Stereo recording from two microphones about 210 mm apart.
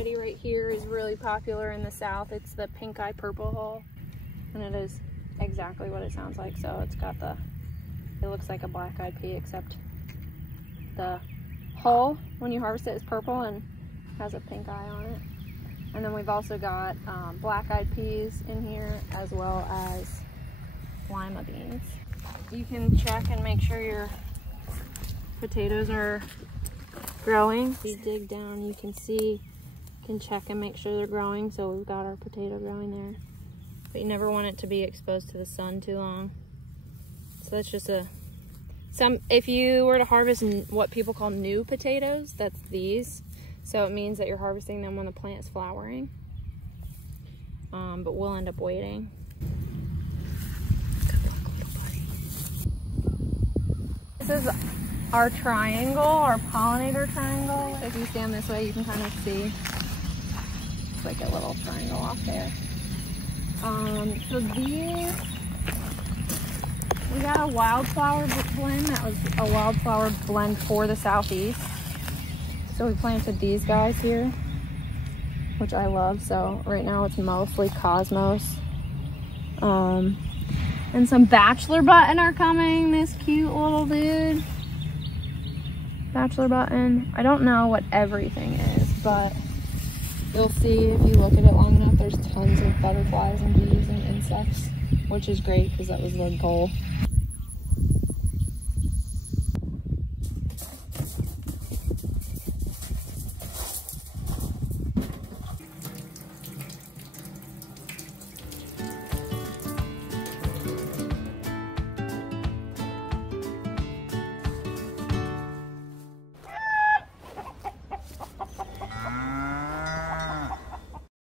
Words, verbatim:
Right here is really popular in the south. It's the pink eye purple hull, and it is exactly what it sounds like. So it's got the, it looks like a black-eyed pea, except the hull when you harvest it is purple and has a pink eye on it. And then we've also got um, black-eyed peas in here, as well as lima beans. You can check and make sure your potatoes are growing. If you dig down, you can see, you can check and make sure they're growing. So we've got our potato growing there, but you never want it to be exposed to the sun too long. So that's just a some if you were to harvest what people call new potatoes, that's these. So it means that you're harvesting them when the plant is flowering, um, but we'll end up waiting. Good luck, little buddy. This is our triangle, our pollinator triangle. If you stand this way, you can kind of see it's like a little triangle off there. Um, so these, we got a wildflower blend that was a wildflower blend for the southeast. So we planted these guys here, which I love. So right now it's mostly Cosmos. Um, and some Bachelor Button are coming, this cute little dude. Bachelor Button. I don't know what everything is, but you'll see if you look at it long enough, there's tons of butterflies and bees and insects, which is great because that was the goal.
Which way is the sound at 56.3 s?
5° left (ahead or behind).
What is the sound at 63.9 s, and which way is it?
Speech, 25° left (ahead or behind).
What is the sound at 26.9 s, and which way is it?
Zipper, centre (ahead or behind).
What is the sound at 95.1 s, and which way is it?
Speech, 25° left (ahead or behind).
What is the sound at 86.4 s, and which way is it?
Speech, 10° left (ahead or behind).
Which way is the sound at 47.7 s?
30° right (ahead or behind).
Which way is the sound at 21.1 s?
Centre (ahead or behind).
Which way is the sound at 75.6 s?
20° left (ahead or behind).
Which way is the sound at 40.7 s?
30° right (ahead or behind).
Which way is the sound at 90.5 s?
25° left (ahead or behind).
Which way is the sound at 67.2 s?
5° right (ahead or behind).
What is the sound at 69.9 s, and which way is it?
Speech, 10° left (ahead or behind).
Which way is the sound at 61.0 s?
10° left (ahead or behind).